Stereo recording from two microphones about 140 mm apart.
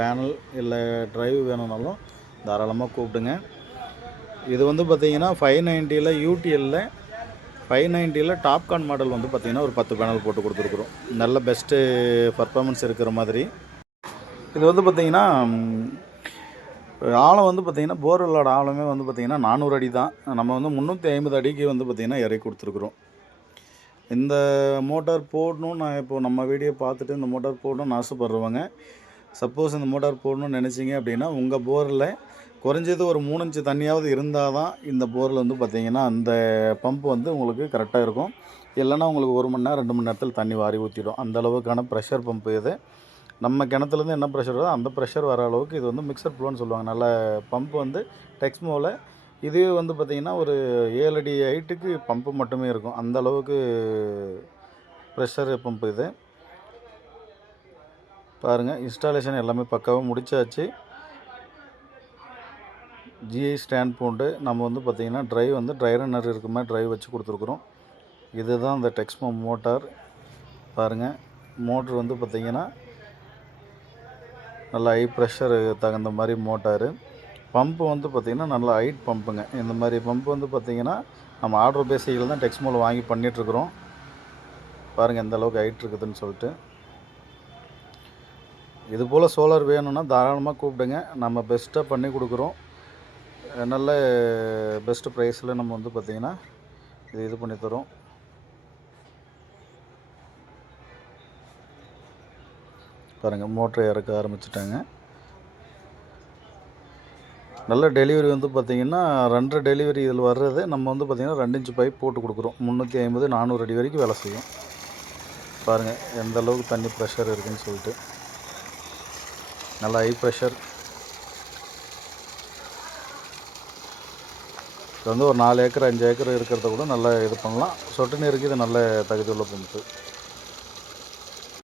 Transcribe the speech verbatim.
Panel இல்லை drive வேணும்னாலும் தாராளமாக கூப்பிடுங்க. இது வந்து பார்த்திங்கன்னா ஃபைவ் நைன்ட்டியில் யூடிஎல்ல ஃபைவ் நைன்ட்டியில் டாப்கான் மாடல் வந்து பார்த்திங்கன்னா ஒரு பத்து பேனல் போட்டு கொடுத்துருக்குறோம். நல்ல பெஸ்ட்டு பர்ஃபார்மன்ஸ் இருக்கிற மாதிரி. இது வந்து பார்த்திங்கன்னா ஆழம் வந்து பார்த்திங்கன்னா போர்வெல்லோட ஆழமே வந்து பார்த்திங்கன்னா நானூறு அடி தான். நம்ம வந்து முந்நூற்றி ஐம்பது அடிக்கு வந்து பார்த்திங்கன்னா இறக்கி கொடுத்துருக்குறோம். இந்த மோட்டார் போடணும், நான் இப்போது நம்ம வீடியோ பார்த்துட்டு இந்த மோட்டார் போடணும்னு ஆசைப்படுறவங்க, சப்போஸ் இந்த மோட்டார் போடணும்னு நினச்சிங்க அப்படின்னா உங்கள் போரில் குறைஞ்சது ஒரு மூணு இன்ச்சு தண்ணியாவது இருந்தால் தான் இந்த போரில் வந்து பார்த்திங்கன்னா அந்த பம்ப் வந்து உங்களுக்கு கரெக்டாக இருக்கும். இல்லைன்னா உங்களுக்கு ஒரு மணி நேரம் ரெண்டு மணி நேரத்தில் தண்ணி வாரி ஊற்றிடும். அந்த அளவுக்கான ப்ரெஷர் பம்ப்பு இது. நம்ம கிணத்துலேருந்து என்ன ப்ரெஷர் வருதோ அந்த ப்ரெஷர் வர அளவுக்கு இது வந்து மிக்சர் ஃப்ளோன்னு சொல்லுவாங்க. நல்ல பம்ப் வந்து டெக்ஸ்மோவில் இதுவே வந்து பார்த்திங்கன்னா ஒரு ஏழு அடி ஹைட்டுக்கு பம்பு மட்டுமே இருக்கும். அந்த அளவுக்கு ப்ரெஷர் பம்ப் இது. பாருங்கள், இன்ஸ்டாலேஷன் எல்லாமே பக்காவாக முடிச்சாச்சு. ஜிஐ ஸ்டாண்ட் போட்டு நம்ம வந்து பார்த்திங்கன்னா ட்ரைவ் வந்து ட்ரை ரன்னர் இருக்க மாதிரி ட்ரைவ் வச்சு கொடுத்துருக்குறோம். இதுதான் இந்த டெக்ஸ்மோ மோட்டார். பாருங்கள், மோட்ரு வந்து பார்த்திங்கன்னா நல்லா ஹை ப்ரெஷர் தகுந்த மாதிரி மோட்டாரு. பம்பு வந்து பார்த்திங்கன்னா நல்லா ஹைட் பம்புங்க. இந்த மாதிரி பம்பு வந்து பார்த்திங்கன்னா நம்ம ஆர்டர் பேசிக்கில் தான் டெக்ஸ்மோவில் வாங்கி பண்ணிகிட்ருக்குறோம். பாருங்கள் எந்த அளவுக்கு ஹைட் இருக்குதுன்னு சொல்லிட்டு. இது போல் சோலார் வேணும்னா தாராளமாக கூப்பிடுங்க. நம்ம பெஸ்ட்டாக பண்ணி கொடுக்குறோம். நல்ல பெஸ்ட்டு ப்ரைஸில் நம்ம வந்து பார்த்திங்கன்னா இது இது பண்ணி தரோம். பாருங்கள், மோட்டரை இறக்க ஆரம்பிச்சிட்டாங்க. நல்ல டெலிவரி வந்து பார்த்திங்கன்னா ரெண்டரை டெலிவரி இதில் வர்றது. நம்ம வந்து பார்த்திங்கன்னா ரெண்டு இன்ச்சு பைப் போட்டு கொடுக்குறோம். முந்நூற்றி ஐம்பது நானூறு அடி வரைக்கும் வேலை செய்யும். பாருங்கள் எந்த அளவுக்கு தண்ணி ப்ரெஷர் இருக்குதுன்னு சொல்லிட்டு. நல்லா ஹை ப்ரெஷர். இது வந்து ஒரு நாலு ஏக்கர் அஞ்சு ஏக்கர் இருக்கிறத கூட நல்லா இது பண்ணலாம். சொட்டு நீருக்கு இது நல்ல தகுதி உள்ள பம்பு.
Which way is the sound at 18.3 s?
15° left (ahead or behind).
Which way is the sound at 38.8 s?
30° left (ahead or behind).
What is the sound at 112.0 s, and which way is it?
Speech, 15° right (ahead or behind).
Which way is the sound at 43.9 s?
10° left (ahead or behind).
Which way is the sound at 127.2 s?
25° left (ahead or behind).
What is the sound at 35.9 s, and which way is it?
A man's voice, 20° left (ahead or behind).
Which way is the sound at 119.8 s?
5° left (ahead or behind).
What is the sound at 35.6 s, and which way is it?
Speech, 10° left (ahead or behind).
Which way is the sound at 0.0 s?
5° left (ahead or behind).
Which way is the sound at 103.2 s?
Centre (ahead or behind).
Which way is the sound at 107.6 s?
Centre (ahead or behind).